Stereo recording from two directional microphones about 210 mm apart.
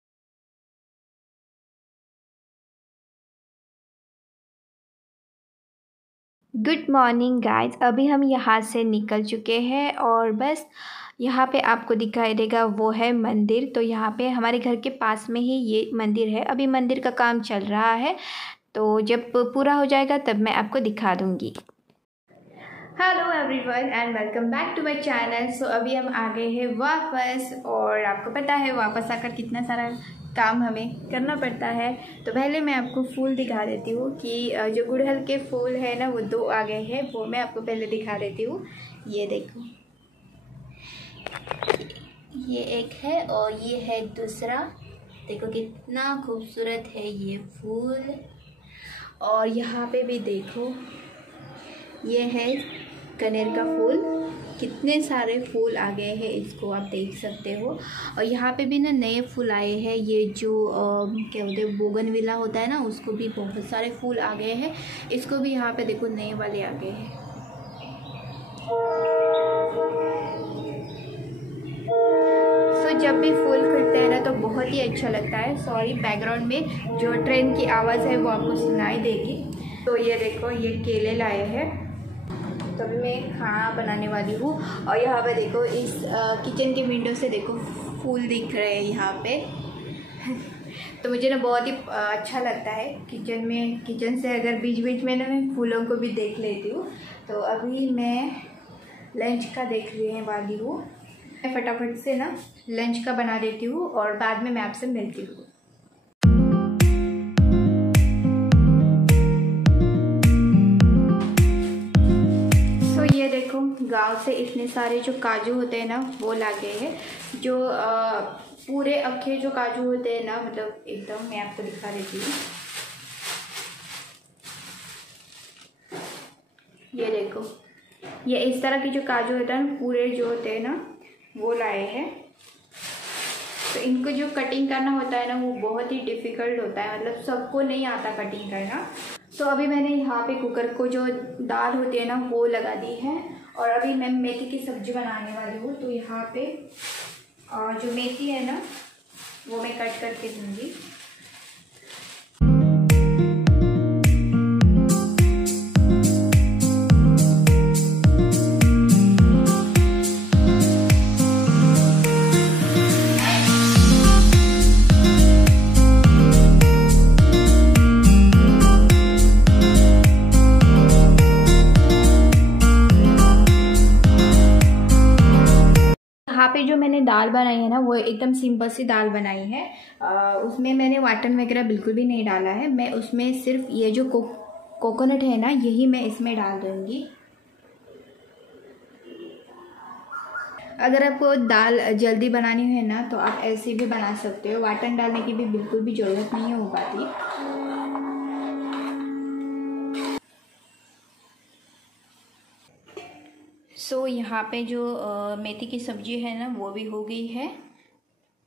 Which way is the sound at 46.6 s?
45° right (ahead or behind).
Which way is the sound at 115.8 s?
Centre (ahead or behind).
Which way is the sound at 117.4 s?
10° right (ahead or behind).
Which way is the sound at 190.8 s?
50° left (ahead or behind).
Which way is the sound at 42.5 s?
45° right (ahead or behind).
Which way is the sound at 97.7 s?
10° left (ahead or behind).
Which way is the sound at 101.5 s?
5° left (ahead or behind).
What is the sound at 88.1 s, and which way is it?
A woman's voice, 45° right (ahead or behind).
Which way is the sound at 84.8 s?
5° right (ahead or behind).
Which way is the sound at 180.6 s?
55° left (ahead or behind).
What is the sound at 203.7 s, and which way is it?
Speech, centre (ahead or behind).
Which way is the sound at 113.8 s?
10° right (ahead or behind).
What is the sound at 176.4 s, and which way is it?
A woman's voice, 35° left (ahead or behind).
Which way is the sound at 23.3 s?
Centre (ahead or behind).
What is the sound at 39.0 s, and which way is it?
Speech, 30° right (ahead or behind).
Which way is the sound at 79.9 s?
10° right (ahead or behind).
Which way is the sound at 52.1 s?
45° right (ahead or behind).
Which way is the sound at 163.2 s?
Centre (ahead or behind).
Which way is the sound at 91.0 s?
Centre (ahead or behind).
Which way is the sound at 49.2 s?
40° right (ahead or behind).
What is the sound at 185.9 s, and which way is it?
A woman's voice, 55° left (ahead or behind).